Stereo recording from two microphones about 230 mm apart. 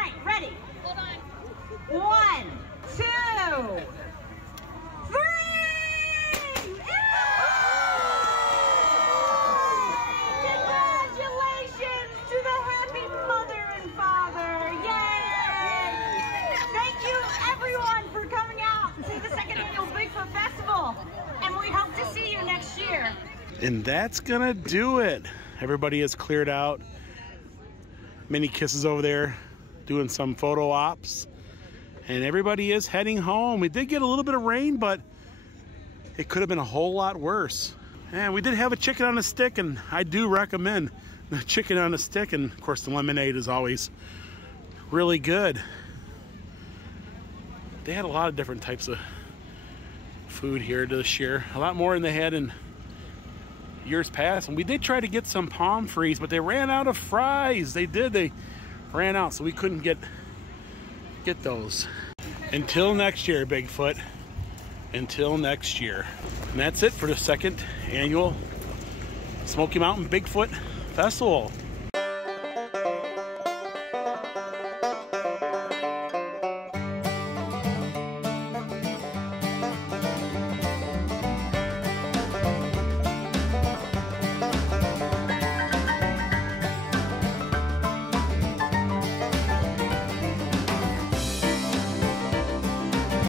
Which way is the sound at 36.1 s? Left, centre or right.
Centre.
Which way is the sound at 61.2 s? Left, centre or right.
Centre.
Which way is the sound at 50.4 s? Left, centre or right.
Centre.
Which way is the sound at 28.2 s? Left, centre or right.
Centre.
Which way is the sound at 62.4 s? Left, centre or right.
Centre.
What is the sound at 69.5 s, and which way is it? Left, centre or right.
Speech, centre.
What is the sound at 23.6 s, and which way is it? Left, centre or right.
A man's voice, centre.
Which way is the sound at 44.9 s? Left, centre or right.
Centre.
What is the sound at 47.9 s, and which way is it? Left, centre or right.
Speech, centre.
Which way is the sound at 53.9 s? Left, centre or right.
Centre.